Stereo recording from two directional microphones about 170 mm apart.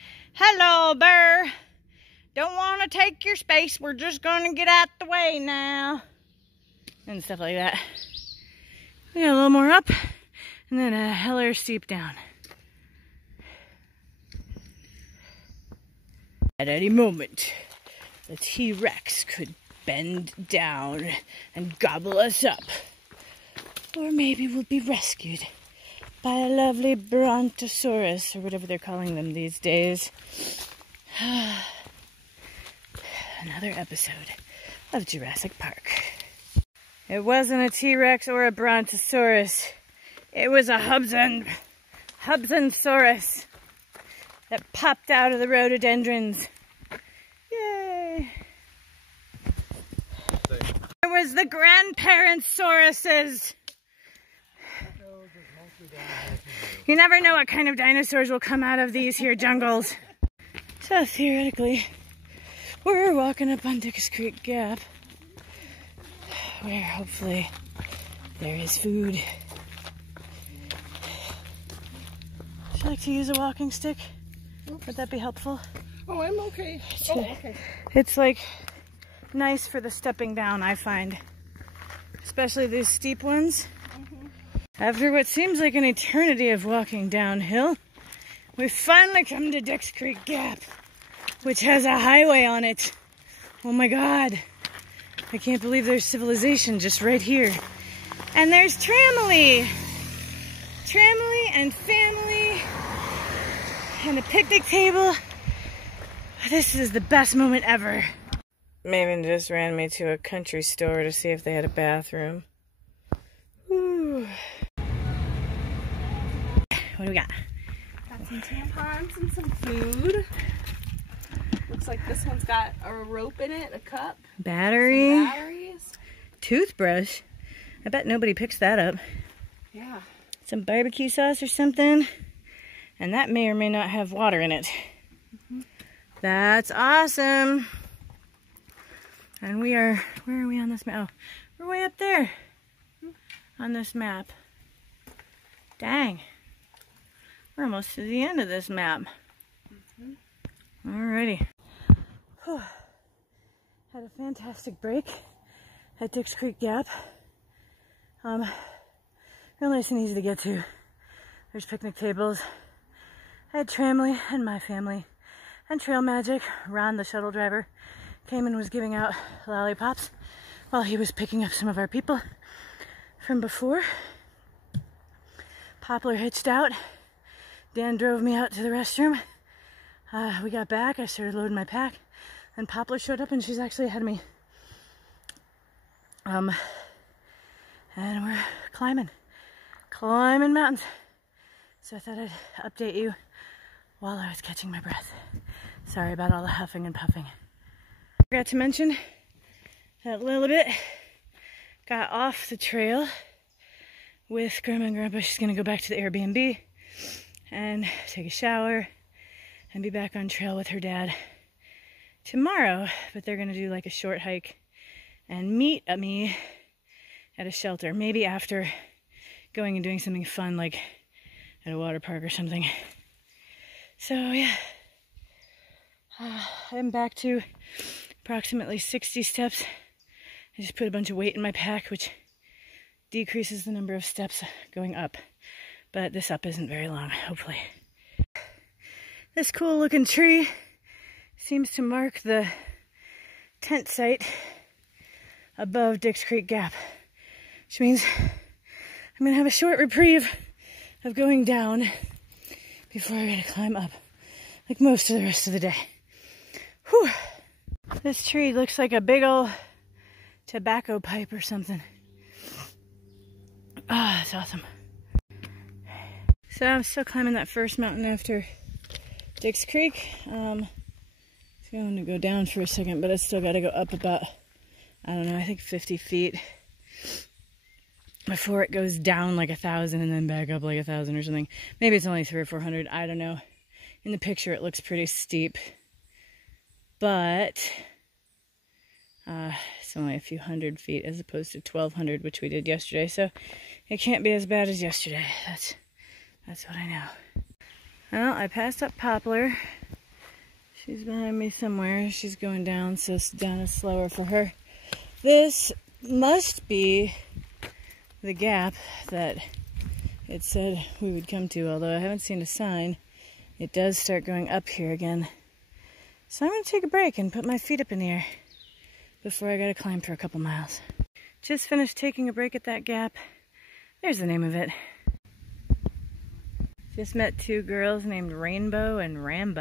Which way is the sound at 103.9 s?
45° right (ahead or behind).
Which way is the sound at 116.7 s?
25° right (ahead or behind).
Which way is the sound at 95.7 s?
35° right (ahead or behind).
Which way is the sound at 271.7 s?
45° right (ahead or behind).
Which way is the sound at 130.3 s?
35° right (ahead or behind).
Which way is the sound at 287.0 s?
35° right (ahead or behind).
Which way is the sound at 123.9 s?
20° right (ahead or behind).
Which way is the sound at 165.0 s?
10° right (ahead or behind).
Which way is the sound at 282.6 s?
30° right (ahead or behind).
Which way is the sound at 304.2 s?
30° right (ahead or behind).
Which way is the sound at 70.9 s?
35° right (ahead or behind).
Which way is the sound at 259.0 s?
10° right (ahead or behind).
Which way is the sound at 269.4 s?
45° right (ahead or behind).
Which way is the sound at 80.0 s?
40° right (ahead or behind).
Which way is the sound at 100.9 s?
45° right (ahead or behind).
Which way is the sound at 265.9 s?
15° right (ahead or behind).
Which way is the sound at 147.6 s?
10° right (ahead or behind).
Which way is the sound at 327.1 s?
10° right (ahead or behind).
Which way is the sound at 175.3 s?
20° right (ahead or behind).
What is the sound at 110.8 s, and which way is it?
Speech, 10° left (ahead or behind).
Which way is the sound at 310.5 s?
40° right (ahead or behind).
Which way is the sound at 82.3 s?
55° right (ahead or behind).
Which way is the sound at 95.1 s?
35° right (ahead or behind).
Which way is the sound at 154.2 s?
15° right (ahead or behind).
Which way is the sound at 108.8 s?
Centre (ahead or behind).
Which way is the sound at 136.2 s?
15° right (ahead or behind).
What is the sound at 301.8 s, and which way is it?
Speech, 35° right (ahead or behind).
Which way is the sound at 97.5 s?
10° left (ahead or behind).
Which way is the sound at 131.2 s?
35° right (ahead or behind).